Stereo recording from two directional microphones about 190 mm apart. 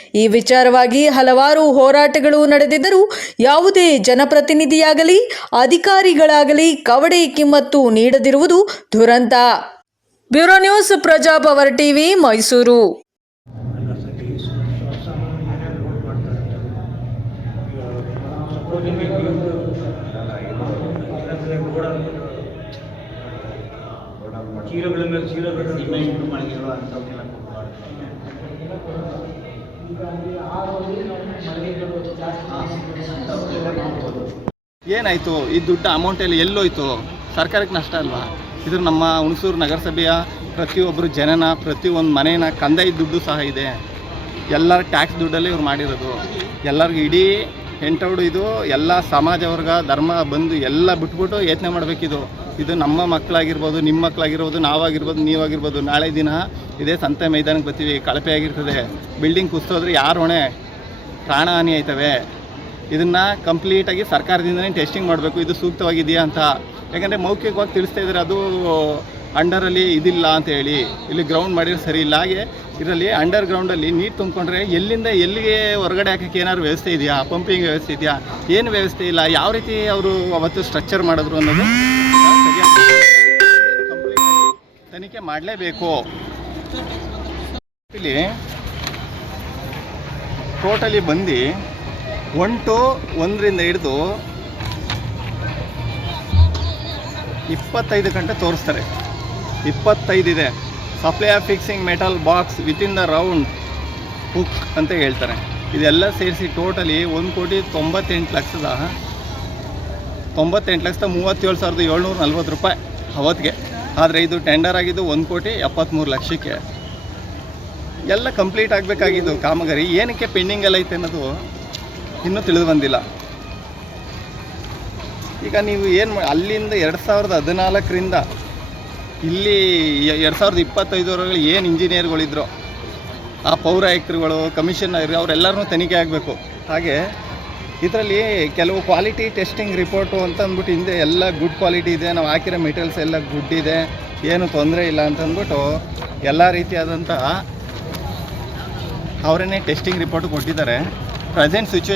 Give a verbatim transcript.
ಈ ವಿಚಾರವಾಗಿ ಹಲವಾರು ಹೋರಾಟಗಳು ನಡೆದಿದ್ದರೂ ಯಾವುದೇ ಜನಪ್ರತಿನಿಧಿಯಾಗಲಿ ಅಧಿಕಾರಿಗಳಾಗಲಿ ಕವಡೆ ಕಿಮ್ಮತ್ತು ನೀಡದಿರುವುದು ದುರಂತ. Bureau news, Praja power TV, Mysuru. ಚೀಲಗಳ ಮೇಲೆ ಚೀಲಗಳ ಸಿಮೆಂಟ್ ಮಳೆಗಳು ಅಂಥವನ್ನೆಲ್ಲ ಏನಾಯಿತು? ಈ ದುಡ್ಡು ಅಮೌಂಟಲ್ಲಿ ಎಲ್ಲೋಯ್ತು? ಸರ್ಕಾರಕ್ಕೆ ನಷ್ಟ ಅಲ್ವಾ? ಇದು ನಮ್ಮ ಹುಣಸೂರು ನಗರಸಭೆಯ ಪ್ರತಿಯೊಬ್ಬರು ಜನನ ಪ್ರತಿಯೊಂದು ಮನೆಯ ಕಂದಾಯ ದುಡ್ಡು ಸಹ ಇದೆ. ಎಲ್ಲರ ಟ್ಯಾಕ್ಸ್ ದುಡ್ಡಲ್ಲಿ ಇವ್ರು ಮಾಡಿರೋದು. ಎಲ್ಲರಿಗೂ ಇಡೀ ಎಂಟೌಡು ಇದು ಎಲ್ಲ ಸಮಾಜ ವರ್ಗ ಧರ್ಮ ಬಂದು ಎಲ್ಲ ಬಿಟ್ಬಿಟ್ಟು ಯತ್ನೆ ಮಾಡಬೇಕಿದು. ಇದು ನಮ್ಮ ಮಕ್ಕಳಾಗಿರ್ಬೋದು, ನಿಮ್ಮ ಮಕ್ಕಳಾಗಿರ್ಬೋದು, ನಾವಾಗಿರ್ಬೋದು, ನೀವಾಗಿರ್ಬೋದು. ನಾಳೆ ದಿನ ಇದೇ ಸಂತೆ ಮೈದಾನಕ್ಕೆ ಬರ್ತೀವಿ, ಕಳಪೆ ಆಗಿರ್ತದೆ, ಬಿಲ್ಡಿಂಗ್ ಕುಸಿದೋದ್ರೆ ಯಾರು ಹೊಣೆ? ಪ್ರಾಣಹಾನಿ ಆಯ್ತವೆ. ಇದನ್ನು ಕಂಪ್ಲೀಟಾಗಿ ಸರ್ಕಾರದಿಂದನೇ ಟೆಸ್ಟಿಂಗ್ ಮಾಡಬೇಕು, ಇದು ಸೂಕ್ತವಾಗಿದೆಯಾ ಅಂತ. ಯಾಕಂದರೆ ಮೌಖಿಕವಾಗಿ ತಿಳಿಸ್ತಾ ಇದ್ದಾರೆ ಅದು ಅಂಡರಲ್ಲಿ ಇದಿಲ್ಲ ಅಂತ ಹೇಳಿ. ಇಲ್ಲಿ ಗ್ರೌಂಡ್ ಮಾಡಿದ್ರೆ ಸರಿ ಇಲ್ಲ. ಹಾಗೆ ಇದರಲ್ಲಿ ಅಂಡರ್ ಗ್ರೌಂಡಲ್ಲಿ ನೀರು ತುಂಬಿಕೊಂಡ್ರೆ ಎಲ್ಲಿಂದ ಎಲ್ಲಿಗೆ ಹೊರಗಡೆ ಹಾಕೋಕ್ಕೆ ಏನಾದ್ರು ವ್ಯವಸ್ಥೆ ಇದೆಯಾ? ಪಂಪಿಂಗ್ ವ್ಯವಸ್ಥೆ ಇದೆಯಾ? ಏನು ವ್ಯವಸ್ಥೆ ಇಲ್ಲ. ಯಾವ ರೀತಿ ಅವರು ಅವತ್ತು ಸ್ಟ್ರಕ್ಚರ್ ಮಾಡಿದ್ರು ಅನ್ನೋದು ತನಿಖೆ ಮಾಡಲೇಬೇಕು. ಇಲ್ಲಿ ಟೋಟಲಿ ಬಂದು ಒನ್ ಟು ಒಂದರಿಂದ ಹಿಡಿದು ಇಪ್ಪತ್ತೈದು ಗಂಟೆ ತೋರಿಸ್ತಾರೆ. ಇಪ್ಪತ್ತೈದಿದೆ. Supply of fixing metal box within the round hook ಅಂತ ಹೇಳ್ತಾರೆ. ಇದೆಲ್ಲ ಸೇರಿಸಿ ಟೋಟಲಿ ಒಂದು ಕೋಟಿ ತೊಂಬತ್ತೆಂಟು ಲಕ್ಷದ ತೊಂಬತ್ತೆಂಟು ಲಕ್ಷದ ಮೂವತ್ತೇಳು ಸಾವಿರದ ಏಳ್ನೂರ ನಲ್ವತ್ತು ರೂಪಾಯಿ ಅವತ್ತಿಗೆ. ಆದರೆ ಇದು ಟೆಂಡರ್ ಆಗಿದ್ದು ಒಂದು ಕೋಟಿ ಎಪ್ಪತ್ತ್ಮೂರು ಲಕ್ಷಕ್ಕೆ. ಎಲ್ಲ ಕಂಪ್ಲೀಟ್ ಆಗಬೇಕಾಗಿದ್ದು ಕಾಮಗಾರಿ. ಏನಕ್ಕೆ ಪೆಂಡಿಂಗ್ ಎಲ್ಲ ಐತೆ ಅನ್ನೋದು ಇನ್ನೂ ತಿಳಿದು ಬಂದಿಲ್ಲ. ಈಗ ನೀವು ಏನು ಅಲ್ಲಿಂದ ಎರಡು ಸಾವಿರದ ಹದಿನಾಲ್ಕರಿಂದ ಇಲ್ಲಿ ಎರಡು ಸಾವಿರದ ಇಪ್ಪತ್ತೈದರವರೆಗೆ ಏನು ಇಂಜಿನಿಯರ್ಗಳಿದ್ರು, ಆ ಪೌರಾಯುಕ್ತರುಗಳು, ಕಮಿಷನರ್ ಅವರೆಲ್ಲರೂ ತನಿಖೆ ಆಗಬೇಕು. ಹಾಗೆ ಇದರಲ್ಲಿ ಕೆಲವು ಕ್ವಾಲಿಟಿ ಟೆಸ್ಟಿಂಗ್ ರಿಪೋರ್ಟು ಅಂತ ಅಂದ್ಬಿಟ್ಟು ಹಿಂದೆ ಎಲ್ಲ ಗುಡ್ ಕ್ವಾಲಿಟಿ ಇದೆ, ನಾವು ಹಾಕಿರೋ ಮೆಟೀರಿಯಲ್ಸ್ ಎಲ್ಲ ಗುಡ್ ಇದೆ, ಏನು ತೊಂದರೆ ಇಲ್ಲ ಅಂತಂದ್ಬಿಟ್ಟು ಎಲ್ಲ ರೀತಿಯಾದಂಥ ಅವರನ್ನೇ ಟೆಸ್ಟಿಂಗ್ ರಿಪೋರ್ಟ್ ಕೊಟ್ಟಿದ್ದಾರೆ. Present situation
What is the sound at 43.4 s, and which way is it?
Speech, 5° right (ahead or behind).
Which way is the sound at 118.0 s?
Centre (ahead or behind).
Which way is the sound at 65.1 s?
Centre (ahead or behind).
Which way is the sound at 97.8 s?
Centre (ahead or behind).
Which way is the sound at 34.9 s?
Centre (ahead or behind).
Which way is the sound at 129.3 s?
Centre (ahead or behind).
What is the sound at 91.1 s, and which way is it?
Speech, centre (ahead or behind).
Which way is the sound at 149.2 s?
Centre (ahead or behind).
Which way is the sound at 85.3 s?
Centre (ahead or behind).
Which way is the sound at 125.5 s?
Centre (ahead or behind).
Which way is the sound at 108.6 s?
Centre (ahead or behind).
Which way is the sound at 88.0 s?
Centre (ahead or behind).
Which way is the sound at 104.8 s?
Centre (ahead or behind).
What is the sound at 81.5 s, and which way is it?
Music, 65° right (ahead or behind).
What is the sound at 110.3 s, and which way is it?
Speech, centre (ahead or behind).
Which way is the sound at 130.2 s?
Centre (ahead or behind).